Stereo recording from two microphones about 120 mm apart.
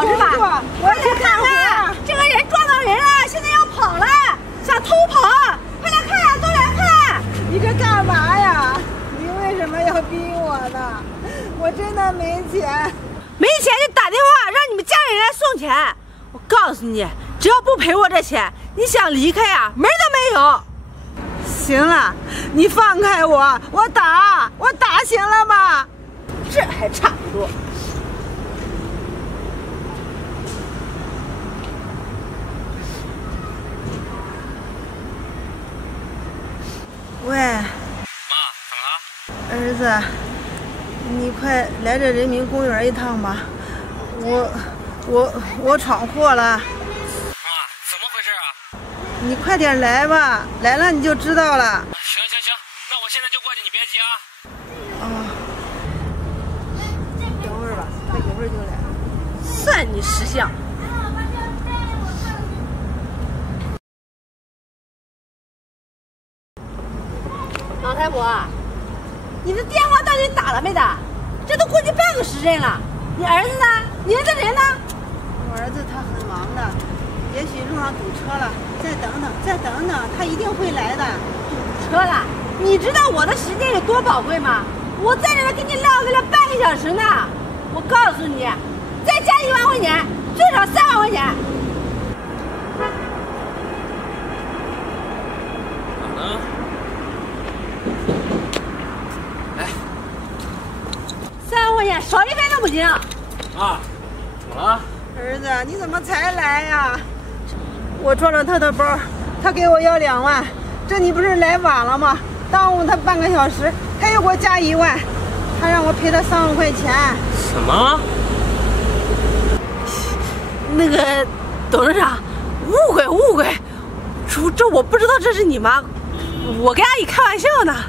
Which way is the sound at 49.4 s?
Centre (ahead or behind).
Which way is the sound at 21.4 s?
Centre (ahead or behind).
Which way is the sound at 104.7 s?
Centre (ahead or behind).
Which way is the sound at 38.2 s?
30° left (ahead or behind).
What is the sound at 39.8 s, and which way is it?
Speech, centre (ahead or behind).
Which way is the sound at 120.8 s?
Centre (ahead or behind).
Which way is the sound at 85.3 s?
5° left (ahead or behind).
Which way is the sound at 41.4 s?
Centre (ahead or behind).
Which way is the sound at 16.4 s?
Centre (ahead or behind).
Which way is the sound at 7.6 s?
5° left (ahead or behind).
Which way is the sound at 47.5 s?
30° left (ahead or behind).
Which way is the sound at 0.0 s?
Centre (ahead or behind).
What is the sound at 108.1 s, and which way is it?
A man's voice, 10° left (ahead or behind).